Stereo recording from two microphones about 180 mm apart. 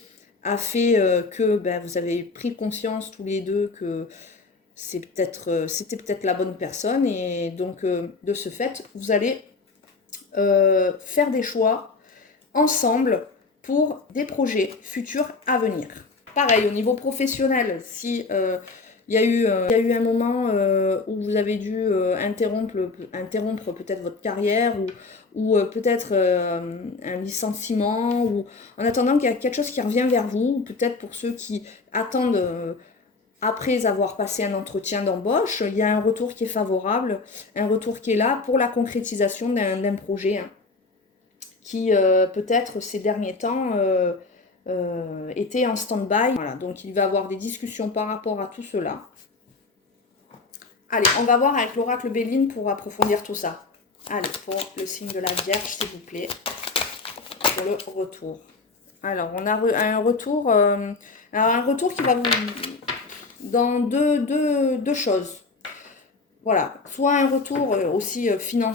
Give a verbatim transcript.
a fait euh, que ben, vous avez pris conscience tous les deux que c'est peut-être, euh, c'était peut-être la bonne personne. Et donc, euh, de ce fait, vous allez euh, faire des choix ensemble pour des projets futurs à venir. Pareil, au niveau professionnel, si euh, il y a eu, euh, il y a eu un moment euh, où vous avez dû euh, interrompre, interrompre peut-être votre carrière ou, ou euh, peut-être euh, un licenciement, ou en attendant qu'il y a quelque chose qui revient vers vous, peut-être pour ceux qui attendent euh, après avoir passé un entretien d'embauche, il y a un retour qui est favorable, un retour qui est là pour la concrétisation d'un, d'un projet hein, qui euh, peut-être ces derniers temps euh, euh, était en stand-by. Voilà, donc il va y avoir des discussions par rapport à tout cela. Allez, on va voir avec l'oracle Béline pour approfondir tout ça. Allez, pour le signe de la Vierge, s'il vous plaît, pour le retour. Alors, on a un retour, euh, alors un retour qui va vous... dans deux, deux, deux choses. Voilà, soit un retour aussi financier,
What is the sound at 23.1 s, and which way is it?
Speech, 40° left (ahead or behind).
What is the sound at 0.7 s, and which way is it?
Speech, 40° left (ahead or behind).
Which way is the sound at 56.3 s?
30° left (ahead or behind).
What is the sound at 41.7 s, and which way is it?
Speech, 45° left (ahead or behind).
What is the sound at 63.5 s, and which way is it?
Speech, 45° left (ahead or behind).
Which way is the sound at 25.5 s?
40° left (ahead or behind).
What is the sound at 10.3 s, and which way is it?
Speech, 45° left (ahead or behind).